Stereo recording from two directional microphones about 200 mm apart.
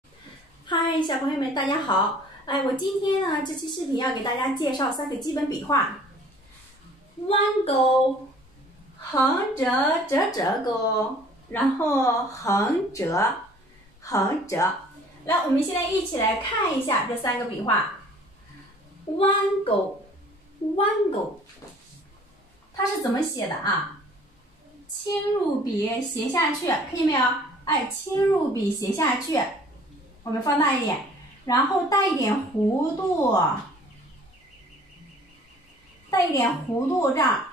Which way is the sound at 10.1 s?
20° left (ahead or behind).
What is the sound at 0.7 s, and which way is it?
A woman's voice, 20° left (ahead or behind).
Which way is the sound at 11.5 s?
15° left (ahead or behind).